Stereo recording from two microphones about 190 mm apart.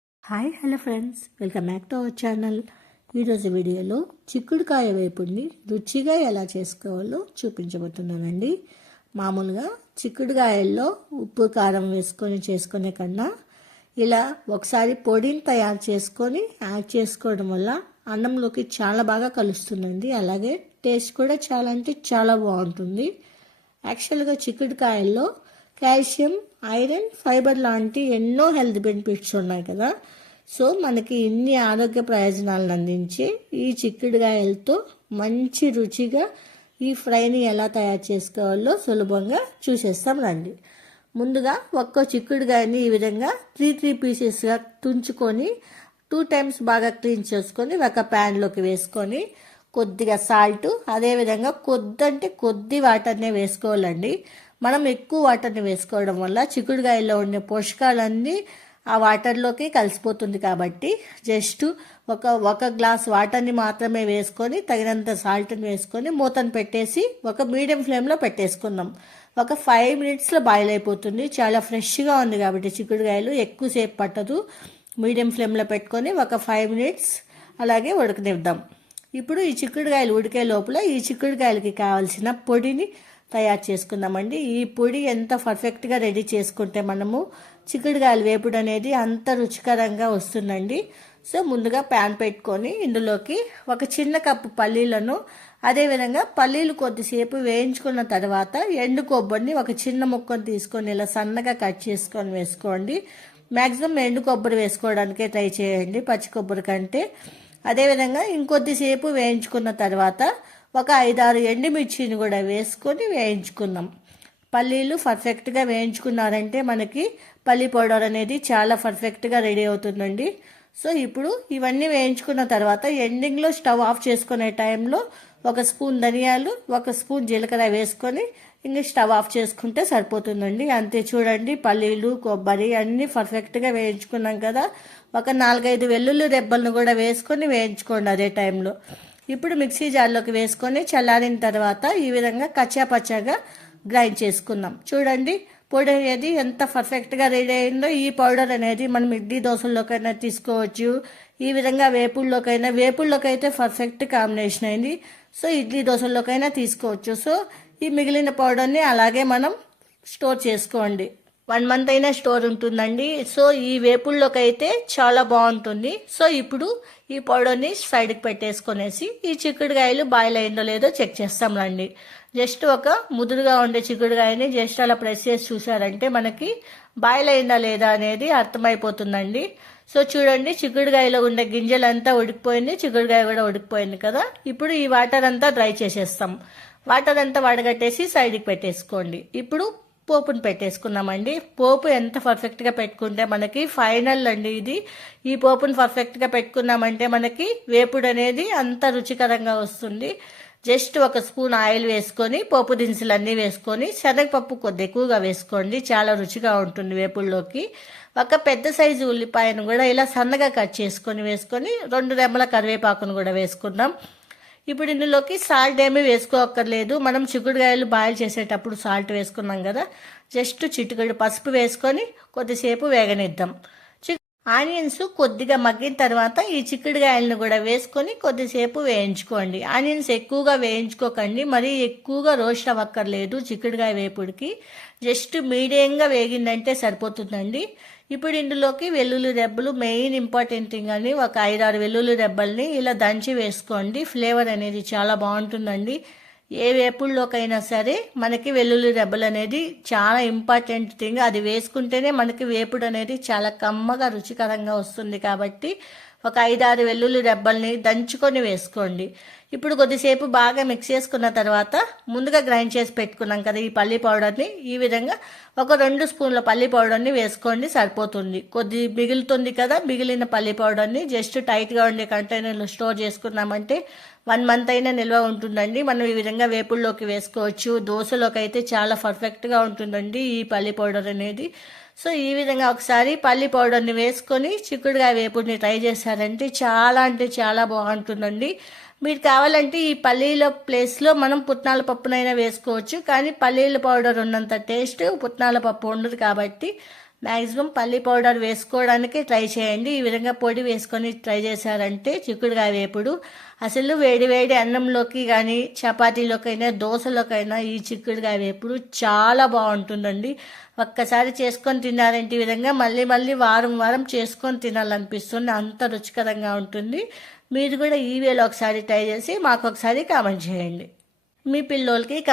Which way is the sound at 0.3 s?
10° left (ahead or behind).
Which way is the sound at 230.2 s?
Centre (ahead or behind).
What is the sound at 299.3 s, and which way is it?
A woman's voice, centre (ahead or behind).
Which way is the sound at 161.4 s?
Centre (ahead or behind).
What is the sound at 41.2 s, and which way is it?
A woman's voice, 5° right (ahead or behind).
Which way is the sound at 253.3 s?
Centre (ahead or behind).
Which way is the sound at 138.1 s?
Centre (ahead or behind).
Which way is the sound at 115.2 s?
Centre (ahead or behind).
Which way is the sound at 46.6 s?
Centre (ahead or behind).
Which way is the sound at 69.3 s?
Centre (ahead or behind).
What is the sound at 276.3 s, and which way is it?
A woman's voice, centre (ahead or behind).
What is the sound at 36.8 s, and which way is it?
Speech, 25° right (ahead or behind).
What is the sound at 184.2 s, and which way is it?
A woman's voice, 5° left (ahead or behind).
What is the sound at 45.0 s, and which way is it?
Speech, 25° right (ahead or behind).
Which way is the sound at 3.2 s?
15° right (ahead or behind).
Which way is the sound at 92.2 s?
Centre (ahead or behind).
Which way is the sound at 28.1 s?
30° right (ahead or behind).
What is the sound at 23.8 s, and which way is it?
A woman's voice, 20° right (ahead or behind).